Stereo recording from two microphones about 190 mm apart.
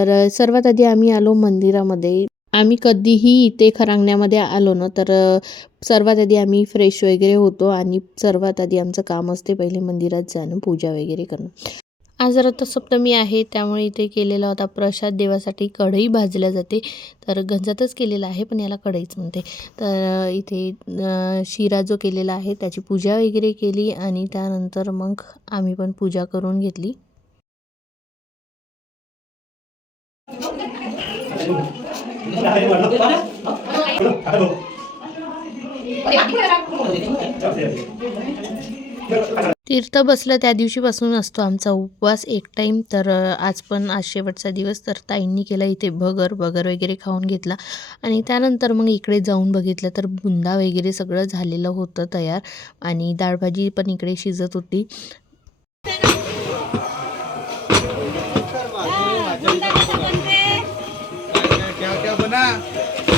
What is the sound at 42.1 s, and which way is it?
A woman's voice, 20° left (ahead or behind).